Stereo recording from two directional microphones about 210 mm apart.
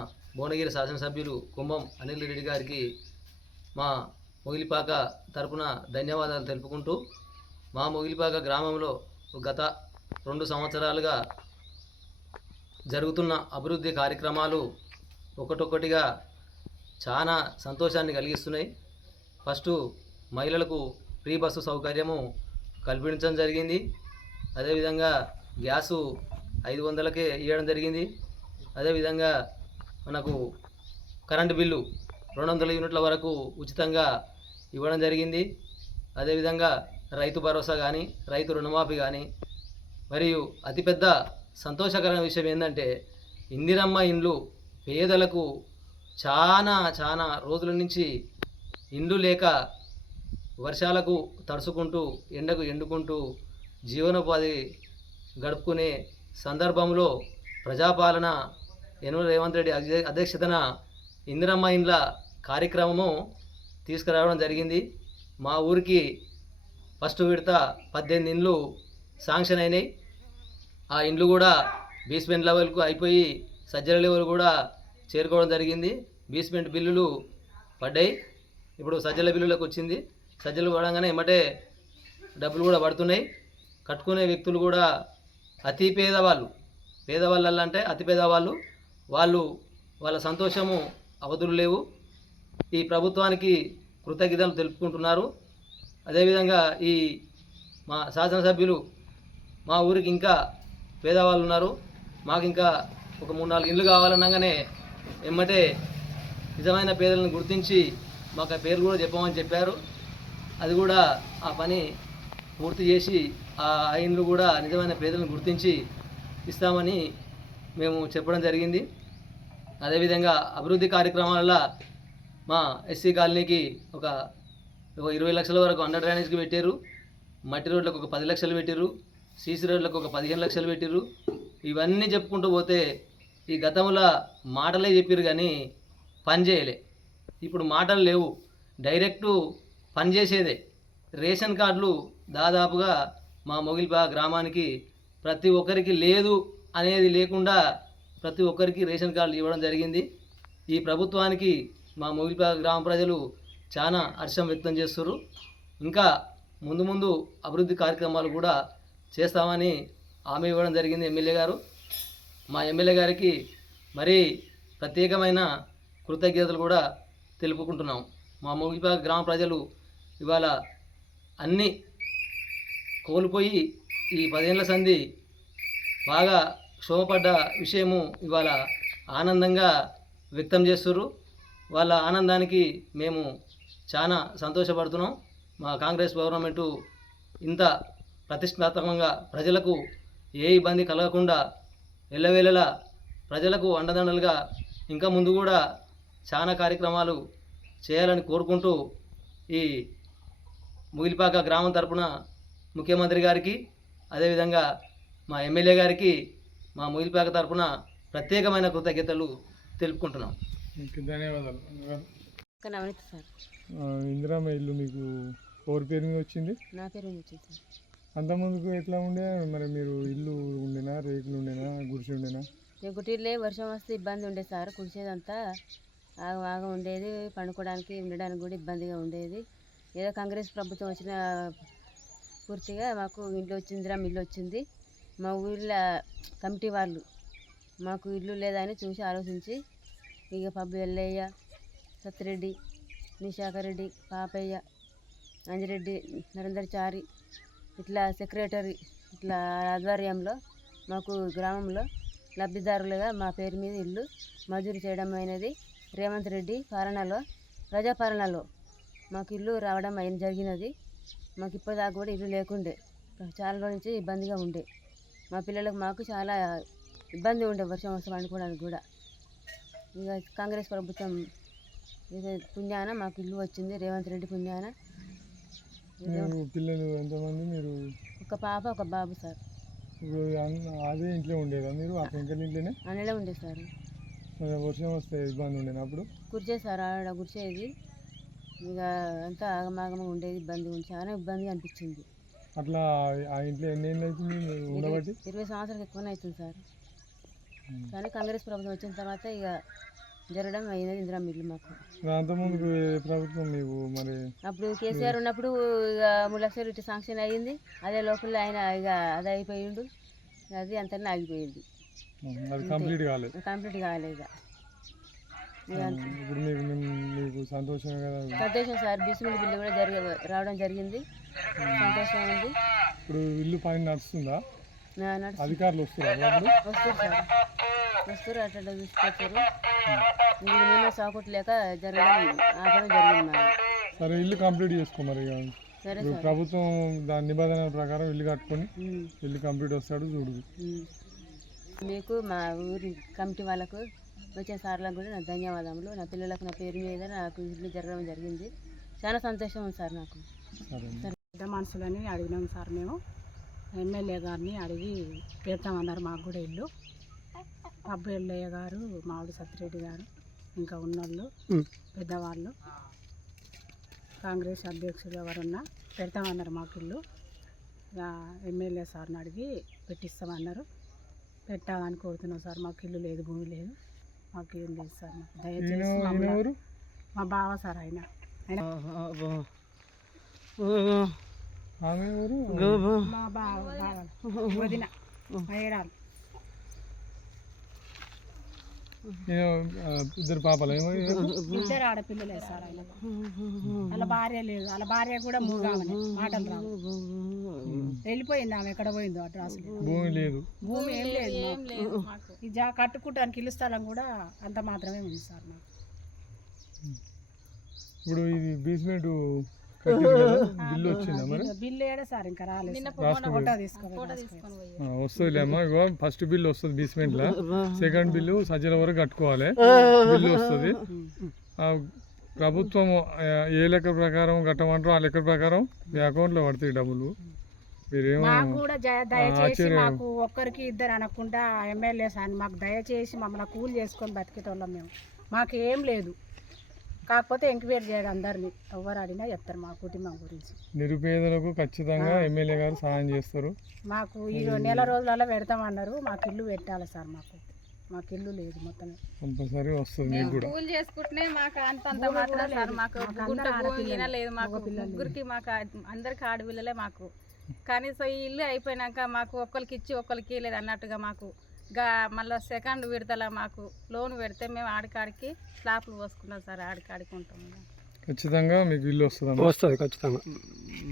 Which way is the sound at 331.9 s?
45° left (ahead or behind).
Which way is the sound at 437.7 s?
35° left (ahead or behind).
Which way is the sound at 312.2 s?
40° right (ahead or behind).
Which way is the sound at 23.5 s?
Centre (ahead or behind).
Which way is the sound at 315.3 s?
45° left (ahead or behind).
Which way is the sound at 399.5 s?
55° left (ahead or behind).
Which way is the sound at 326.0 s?
45° left (ahead or behind).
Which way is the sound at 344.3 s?
Centre (ahead or behind).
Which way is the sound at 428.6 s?
35° left (ahead or behind).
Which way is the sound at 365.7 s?
35° right (ahead or behind).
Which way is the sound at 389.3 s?
50° left (ahead or behind).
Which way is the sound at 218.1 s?
45° right (ahead or behind).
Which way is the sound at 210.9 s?
50° left (ahead or behind).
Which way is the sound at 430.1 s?
35° left (ahead or behind).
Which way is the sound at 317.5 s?
40° right (ahead or behind).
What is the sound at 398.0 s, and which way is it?
Speech, 40° left (ahead or behind).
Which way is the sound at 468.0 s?
55° left (ahead or behind).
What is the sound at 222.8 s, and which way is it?
Speech, 10° right (ahead or behind).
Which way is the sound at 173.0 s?
Centre (ahead or behind).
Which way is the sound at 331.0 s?
5° right (ahead or behind).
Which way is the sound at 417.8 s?
60° left (ahead or behind).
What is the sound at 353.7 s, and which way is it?
Speech, 5° left (ahead or behind).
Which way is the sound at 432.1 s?
45° left (ahead or behind).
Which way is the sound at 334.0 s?
45° right (ahead or behind).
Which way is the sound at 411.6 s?
35° left (ahead or behind).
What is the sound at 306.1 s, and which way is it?
Speech, 5° right (ahead or behind).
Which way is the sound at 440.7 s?
45° left (ahead or behind).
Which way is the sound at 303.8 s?
45° right (ahead or behind).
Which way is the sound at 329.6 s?
50° left (ahead or behind).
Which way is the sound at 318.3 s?
45° left (ahead or behind).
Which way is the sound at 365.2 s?
45° right (ahead or behind).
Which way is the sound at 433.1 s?
40° left (ahead or behind).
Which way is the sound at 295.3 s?
Centre (ahead or behind).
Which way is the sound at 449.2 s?
45° left (ahead or behind).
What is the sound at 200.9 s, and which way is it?
A man's voice, centre (ahead or behind).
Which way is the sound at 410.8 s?
50° left (ahead or behind).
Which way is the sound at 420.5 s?
55° left (ahead or behind).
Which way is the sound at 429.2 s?
75° left (ahead or behind).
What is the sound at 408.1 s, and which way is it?
Speech, 55° left (ahead or behind).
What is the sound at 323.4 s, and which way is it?
Speech, 45° right (ahead or behind).